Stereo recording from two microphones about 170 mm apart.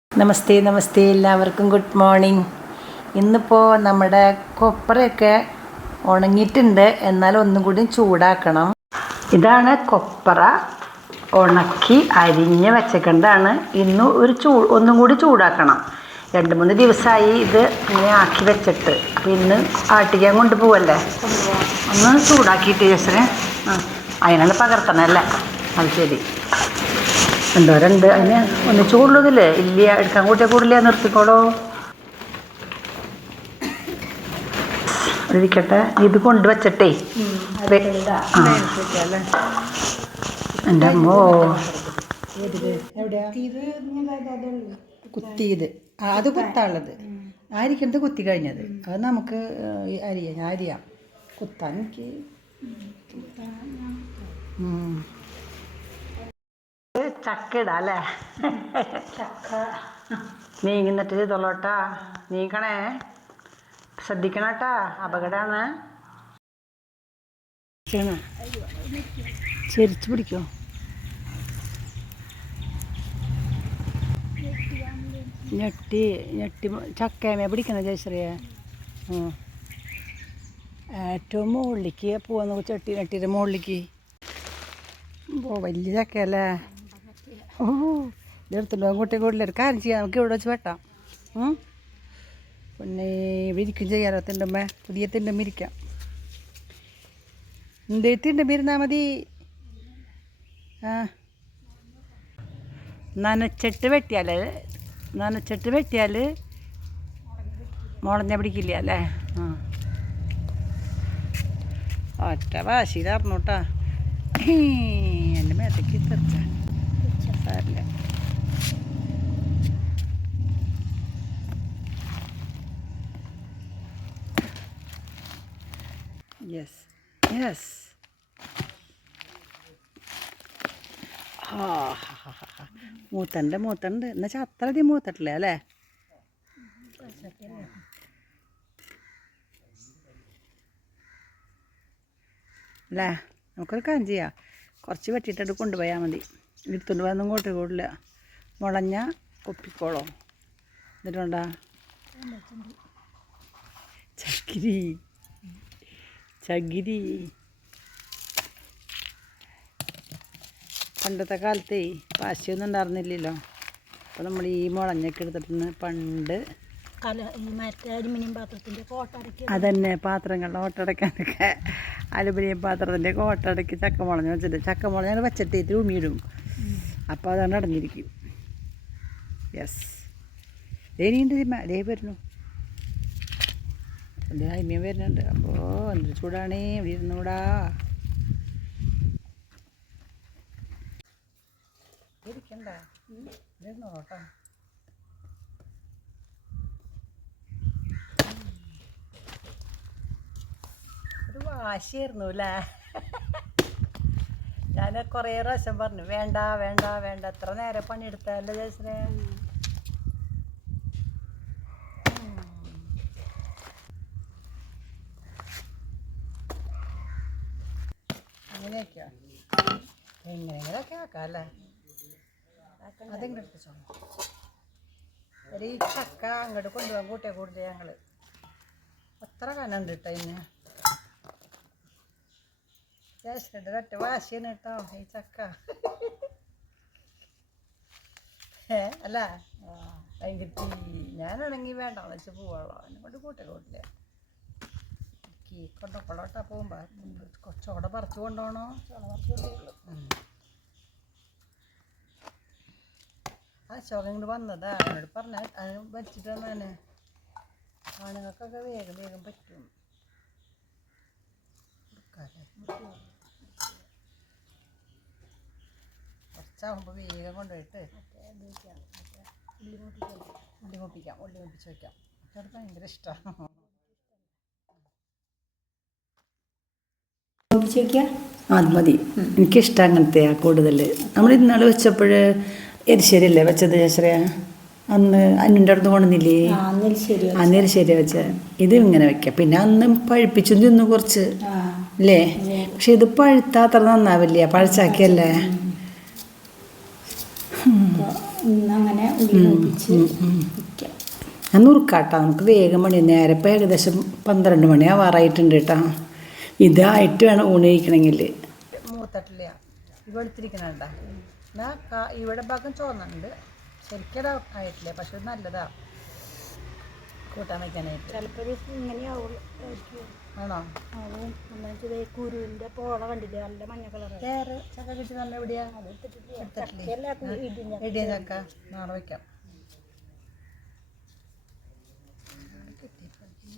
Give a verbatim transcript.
നമസ്തേ നമസ്തേ എല്ലാവർക്കും good morning. ഇന്നിപ്പോൾ നമ്മുടെ കൊപ്രയൊക്കെ ഉണങ്ങിയിട്ടുണ്ട്, എന്നാൽ ഒന്നും കൂടി ചൂടാക്കണം. ഇതാണ് കൊപ്ര ഉണക്കി അരിഞ്ഞ് വെച്ചേക്കേണ്ടതാണ്. ഇന്ന് ഒരു ചൂ ഒന്നും കൂടി ചൂടാക്കണം. രണ്ട് മൂന്ന് ദിവസമായി ഇത് ഇങ്ങനെ ആക്കി വെച്ചിട്ട്, അപ്പോൾ ഇന്ന് ആട്ടിക്കാൻ കൊണ്ടുപോവല്ലേ, ഒന്ന് ചൂടാക്കിയിട്ട് ചേച്ചനെ ആ അതിനാണ് പകർത്തണല്ലേ. അത് ശരി, എന്തോ രണ്ട് അതിന് ഒന്ന് ചൂടുള്ളതില്ലേ ഇല്ല, എടുക്കാൻ കൂട്ടിയാൽ കൂടില്ല, നിർത്തിക്കോളോ. ഇരിക്കട്ടെ, ഇത് കൊണ്ടുവച്ചിട്ടേ എൻ്റെ അമ്മോ കുത്തിയത് അത് കുത്താനുള്ളത് ആയിരിക്കുന്നത് കുത്തി കഴിഞ്ഞത് അത് നമുക്ക് അരിയാം. ഞാൻ അരിയാം, കുത്താൻ എനിക്ക് ചക്ക ഇടാം അല്ലേ. ചക്ക നീങ്ങിന്നിട്ട് ചെയ്തോളോട്ടാ, നീക്കണേ, ശ്രദ്ധിക്കണട്ടാ, അപകടമാണ്. ചെരിച്ച് പിടിക്കോ. ഞെട്ടി ഞെട്ടി ചക്കേമേ പിടിക്കണ ജയശ്രീയെ. ഏറ്റവും മുകളിലേക്ക് പോവാന്ന് ചട്ടി ഞെട്ടിയുടെ മുകളിലേക്ക്. ഓ വലിയ ചക്കയല്ലേ. ഓ ഇതെടുത്തുള്ളൂ, അങ്ങോട്ടേ കൂടുതൽ ഒരു കാര്യം ചെയ്യാം, നമുക്ക് ഇവിടെ വെച്ച് വെട്ടാം. പിന്നെ ഇവിടെ ഇരിക്കും ചെയ്യാലോ, തിണ്ടമ്മ പുതിയ തിണ്ടമ്മ ഇരിക്കാം. എന്തേ തിണ്ടമ്മ ഇരുന്നാൽ മതി. ആ നനച്ചിട്ട് വെട്ടിയാൽ നനച്ചിട്ട് വെട്ടിയാൽ മുളഞ്ഞ പിടിക്കില്ല അല്ലേ. ആ ഒറ്റ വാശിയിൽ അറിഞ്ഞോട്ടാ, എൻ്റെ മേത്തേക്ക് തെറിച്ച സാരില്ല. Yes yes. ആ മൂത്തണ്ട് മൂത്തണ്ട് എന്നുവെച്ചാൽ അത്രയധികം മൂത്തട്ടില്ല അല്ലേ. അല്ലേ നമുക്കൊരു കാര്യം ചെയ്യാം, കുറച്ച് വെട്ടിയിട്ടിട്ട് കൊണ്ടുപോയാൽ മതി. എടുത്തുകൊണ്ട് പോയാൽ ഒന്നും കൂട്ടി കൂടില്ല, മുളഞ്ഞ ഒപ്പിക്കോളോ. എന്നിട്ടുണ്ടാ ചകിരി ചകിരി പണ്ടത്തെ കാലത്തെ പാശയൊന്നും ഉണ്ടായിരുന്നില്ലല്ലോ. അപ്പോൾ നമ്മൾ ഈ മുളഞ്ഞൊക്കെ എടുത്തിട്ട് പണ്ട് അതന്നെ പാത്രങ്ങളുടെ ഓട്ടടയ്ക്കാനൊക്കെ അലുമിനിയം പാത്രത്തിൻ്റെ ഓട്ടടയ്ക്ക് ചക്ക മുളഞ്ഞ് വെച്ചിട്ട് ചക്ക മുളഞ്ഞാൽ വെച്ചിട്ട് ഉമിയിടും, അപ്പോൾ അതുകൊണ്ട് അടഞ്ഞിരിക്കും. യെസ്. ദേനിയുണ്ട് ദേ വരുന്നു. എൻ്റെ ഹൈമ്യം വരുന്നുണ്ട്. അപ്പോൾ എന്തൊരു ചൂടാണേ ഇവിടെ ഇരുന്നൂടാ. ഇരിക്കണ്ട ഇരുന്നോട്ടോ. ഒരു വാശിയായിരുന്നു അല്ലേ. ഞാൻ കുറേ പ്രാവശ്യം പറഞ്ഞു വേണ്ട വേണ്ട വേണ്ട, എത്ര നേരം പണിയെടുത്തല്ലേ ചേച്ചനെ. അങ്ങനെയൊക്കെയാ എങ്ങനെയൊക്കെ ആക്കാം അല്ലേ. അതെങ്ങനെ എടുപ്പിച്ചോ. ഈ ചക്ക അങ്ങോട്ട് കൊണ്ടുപോകാൻ കൂട്ടിയെ കൂടുതൽ ഞങ്ങൾ അത്ര കനുണ്ട് കേട്ടോ. ഇന്ന് ചേച്ചിയുടെ ഒറ്റ വാശിയാണ് കേട്ടോ ഈ ചക്ക. ഏ അല്ല ഭയങ്കര ഞാനാണെങ്കിൽ വേണ്ടെന്ന് വെച്ച് പോവാളോ, എന്നെ കൊണ്ട് കൂട്ടിയെ കൂട്ടില്ല. കീ കൊണ്ടോളോട്ടാ പോകുമ്പോൾ ചോട പറിച്ചു കൊണ്ടുപോകണോ. ചോട പറിച്ചു കൊണ്ടുപോയുള്ളൂ. ആ ചോക ഇങ്ങോട്ട് വന്നതാ എന്നോട് പറഞ്ഞാൽ അത് വെച്ചിട്ട് തന്നെ ആണുങ്ങൾക്കൊക്കെ വേഗം വേഗം പറ്റും. കുറച്ചാകുമ്പോൾ വേഗം കൊണ്ടുപോയിട്ട് ഉള്ളി ഉള്ളി മുപ്പിക്കാം ഉള്ളി മുപ്പിച്ച് വയ്ക്കാം. അത് ഭയങ്കര ഇഷ്ടമാണ്. അത് മതി, എനിക്കിഷ്ടം അങ്ങനത്തെയാ കൂടുതൽ. നമ്മൾ ഇന്നാൾ വെച്ചപ്പോൾ എരിശ്ശേരിയല്ലേ വെച്ചത് ചേശ്രയ? അന്ന് അന്നിൻ്റെ അടുത്ത് കൊണ്ടുവന്നില്ലേ? അന്ന് എരിശ്ശേരിയാണ് വെച്ചത്. ഇത് ഇങ്ങനെ വെക്കാം. പിന്നെ അന്ന് പഴുപ്പിച്ചും തിന്നു കുറച്ച് അല്ലേ. പക്ഷെ ഇത് പഴുത്താ അത്ര നന്നാവില്ല, പഴച്ചാക്കിയല്ലേ. ഞാൻ നുറുക്കാട്ടോ, നമുക്ക് വേഗം മണി നേരെ ഇപ്പം ഏകദേശം പന്ത്രണ്ട് മണി ആവാറായിട്ടുണ്ട് കേട്ടോ. ഇതായിട്ട് വേണം ഊണ് കഴിക്കണമെങ്കിൽ. മൂത്തട്ടില്ല ഇവ എടുത്തിരിക്കണണ്ട. എന്നാൽ ഇവിടെ ഭാഗം ചോന്നുണ്ട്, ശരിക്കും ആയിട്ടില്ല. പക്ഷെ നല്ലതാ കൂട്ടാൻ വയ്ക്കാനായിട്ട്. ചിലപ്പോൾ ഇങ്ങനെയാവുള്ളൂ. ആണോ? കുരുവിൻ്റെ പോള കണ്ടില്ലേ, നല്ല മഞ്ഞ കളർ. വേറെ ചക്ക കിട്ടി നല്ല എവിടെയാ ഇടിയ ചക്ക നാളെ വയ്ക്കാം.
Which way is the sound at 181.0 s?
5° right (ahead or behind).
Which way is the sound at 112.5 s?
5° right (ahead or behind).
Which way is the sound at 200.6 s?
35° right (ahead or behind).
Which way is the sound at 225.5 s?
20° left (ahead or behind).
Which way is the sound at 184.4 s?
Centre (ahead or behind).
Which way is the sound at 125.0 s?
15° left (ahead or behind).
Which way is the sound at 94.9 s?
25° right (ahead or behind).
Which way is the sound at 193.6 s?
10° left (ahead or behind).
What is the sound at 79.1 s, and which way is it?
Speech, 5° right (ahead or behind).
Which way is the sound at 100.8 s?
25° right (ahead or behind).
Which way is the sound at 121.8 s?
15° left (ahead or behind).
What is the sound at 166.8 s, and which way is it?
Speech, 15° left (ahead or behind).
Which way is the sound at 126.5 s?
Centre (ahead or behind).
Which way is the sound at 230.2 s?
20° left (ahead or behind).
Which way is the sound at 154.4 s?
5° right (ahead or behind).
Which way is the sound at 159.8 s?
35° left (ahead or behind).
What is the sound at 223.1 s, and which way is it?
Speech, 20° left (ahead or behind).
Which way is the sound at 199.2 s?
5° right (ahead or behind).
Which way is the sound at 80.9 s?
Centre (ahead or behind).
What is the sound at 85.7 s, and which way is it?
Speech, 15° right (ahead or behind).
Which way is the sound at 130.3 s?
10° left (ahead or behind).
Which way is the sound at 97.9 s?
30° right (ahead or behind).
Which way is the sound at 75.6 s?
10° left (ahead or behind).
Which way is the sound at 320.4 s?
20° left (ahead or behind).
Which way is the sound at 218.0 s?
10° left (ahead or behind).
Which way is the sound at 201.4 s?
10° left (ahead or behind).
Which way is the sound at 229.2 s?
20° left (ahead or behind).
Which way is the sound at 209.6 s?
30° right (ahead or behind).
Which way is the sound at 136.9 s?
5° left (ahead or behind).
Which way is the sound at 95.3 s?
20° right (ahead or behind).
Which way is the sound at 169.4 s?
15° right (ahead or behind).